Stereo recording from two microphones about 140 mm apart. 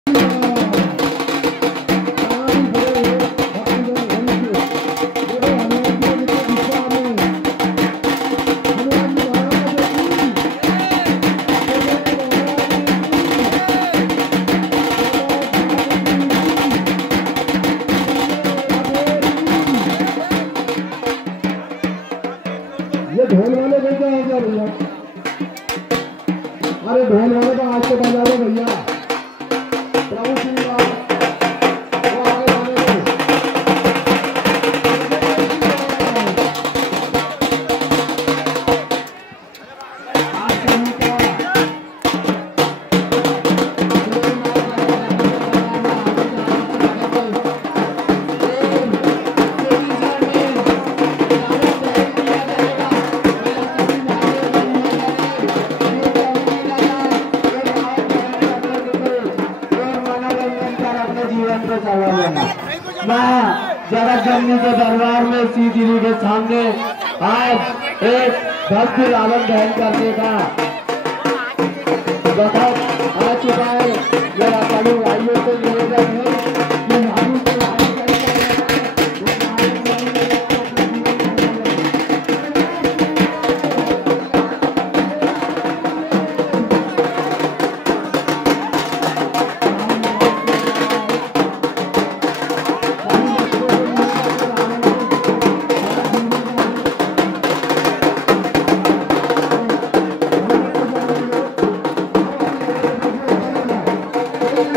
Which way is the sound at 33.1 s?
10° right (ahead or behind).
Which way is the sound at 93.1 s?
25° right (ahead or behind).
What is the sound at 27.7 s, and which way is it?
Music, 30° right (ahead or behind).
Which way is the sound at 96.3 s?
30° right (ahead or behind).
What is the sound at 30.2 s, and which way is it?
Music, centre (ahead or behind).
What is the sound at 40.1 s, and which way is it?
Music, 50° right (ahead or behind).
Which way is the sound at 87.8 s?
25° right (ahead or behind).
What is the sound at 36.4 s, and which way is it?
Music, 40° right (ahead or behind).